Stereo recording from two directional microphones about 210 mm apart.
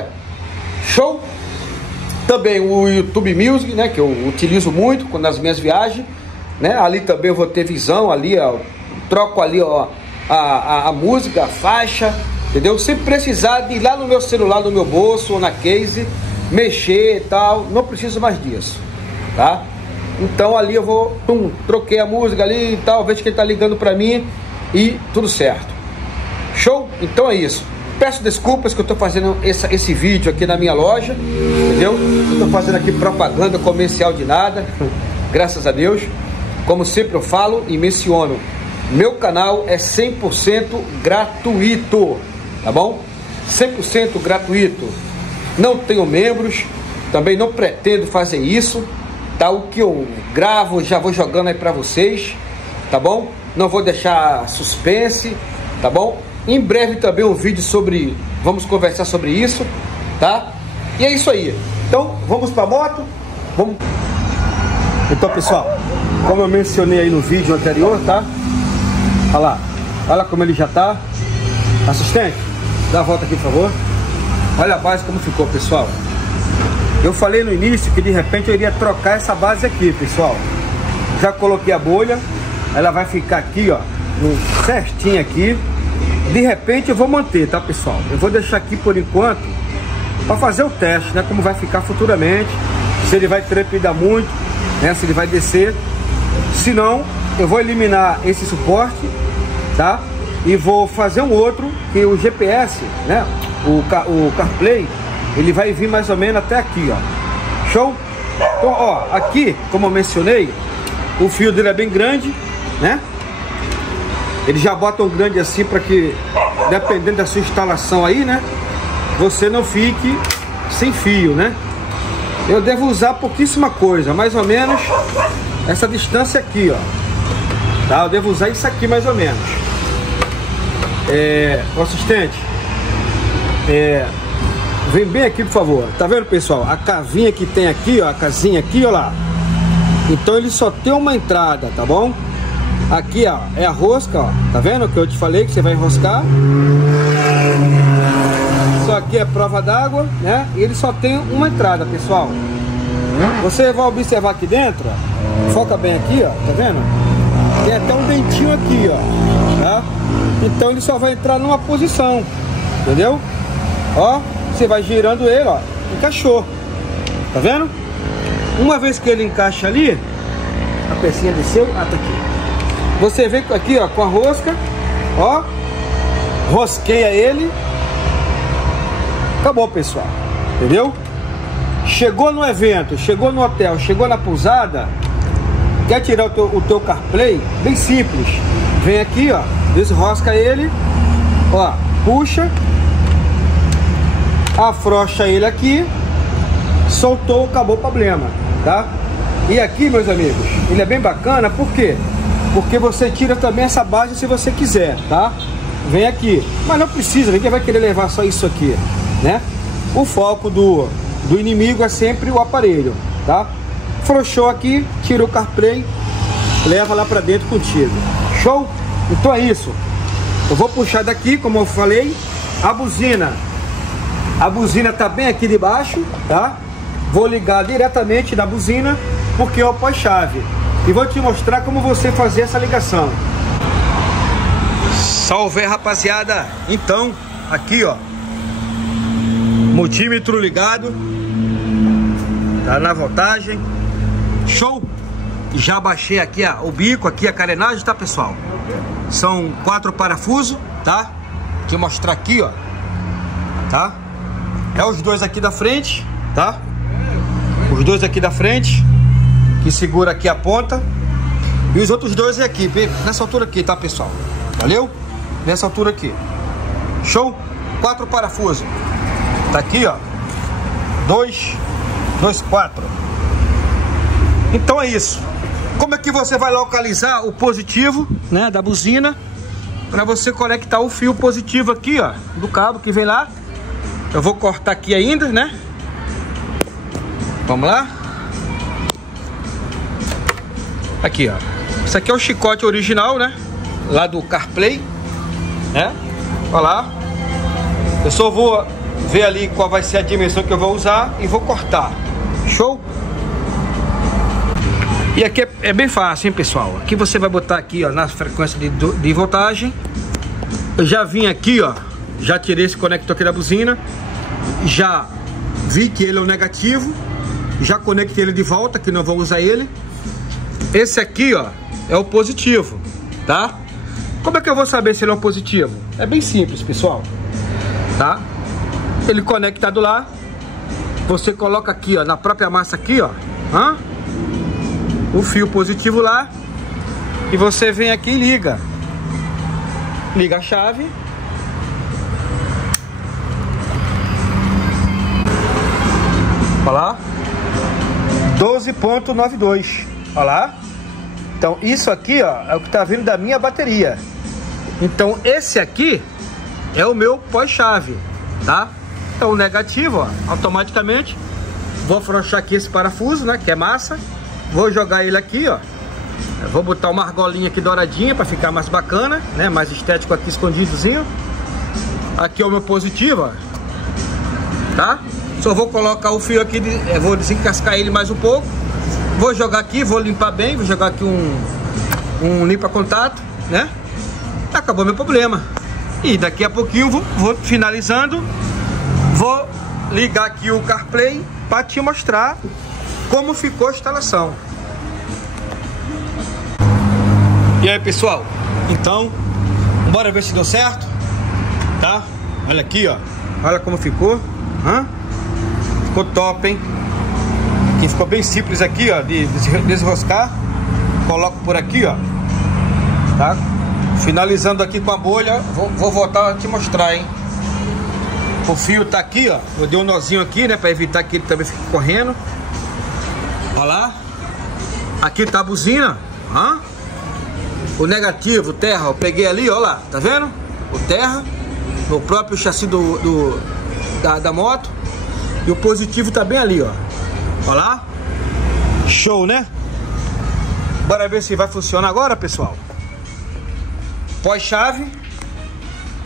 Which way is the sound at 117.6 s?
Centre (ahead or behind).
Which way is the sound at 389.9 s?
10° right (ahead or behind).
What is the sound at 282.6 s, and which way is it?
Speech, 15° left (ahead or behind).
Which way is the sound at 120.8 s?
Centre (ahead or behind).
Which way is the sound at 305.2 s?
5° right (ahead or behind).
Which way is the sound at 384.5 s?
Centre (ahead or behind).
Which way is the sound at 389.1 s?
10° right (ahead or behind).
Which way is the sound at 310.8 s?
5° left (ahead or behind).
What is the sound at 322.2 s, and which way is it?
A man's voice, 30° right (ahead or behind).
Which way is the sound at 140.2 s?
25° left (ahead or behind).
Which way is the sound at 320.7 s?
5° right (ahead or behind).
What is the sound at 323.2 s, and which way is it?
Speech, centre (ahead or behind).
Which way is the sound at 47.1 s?
5° left (ahead or behind).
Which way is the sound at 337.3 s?
5° left (ahead or behind).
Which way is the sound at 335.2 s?
10° left (ahead or behind).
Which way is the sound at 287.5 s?
Centre (ahead or behind).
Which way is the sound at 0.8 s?
5° left (ahead or behind).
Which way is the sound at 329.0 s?
20° left (ahead or behind).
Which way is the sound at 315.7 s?
20° right (ahead or behind).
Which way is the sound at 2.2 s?
5° left (ahead or behind).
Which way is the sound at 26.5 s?
5° left (ahead or behind).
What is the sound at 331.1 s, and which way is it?
Speech, 25° left (ahead or behind).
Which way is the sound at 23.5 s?
5° left (ahead or behind).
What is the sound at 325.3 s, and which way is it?
Speech, 25° left (ahead or behind).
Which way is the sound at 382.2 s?
10° right (ahead or behind).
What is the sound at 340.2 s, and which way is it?
Speech, 40° left (ahead or behind).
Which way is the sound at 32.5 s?
15° left (ahead or behind).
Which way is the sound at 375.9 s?
Centre (ahead or behind).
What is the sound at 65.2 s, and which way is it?
A man's voice, 15° left (ahead or behind).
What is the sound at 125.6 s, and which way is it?
Speech, 15° left (ahead or behind).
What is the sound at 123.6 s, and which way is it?
Speech, 10° left (ahead or behind).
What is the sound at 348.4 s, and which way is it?
Speech, 15° left (ahead or behind).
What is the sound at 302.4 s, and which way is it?
A woman's voice, 15° left (ahead or behind).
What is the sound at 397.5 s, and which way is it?
Speech, centre (ahead or behind).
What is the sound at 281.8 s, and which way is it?
A man's voice, centre (ahead or behind).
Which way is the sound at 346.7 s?
10° left (ahead or behind).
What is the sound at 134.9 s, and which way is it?
Speech, 15° left (ahead or behind).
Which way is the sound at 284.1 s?
5° right (ahead or behind).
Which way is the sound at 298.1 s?
Centre (ahead or behind).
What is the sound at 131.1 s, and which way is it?
Speech, centre (ahead or behind).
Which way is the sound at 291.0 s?
5° left (ahead or behind).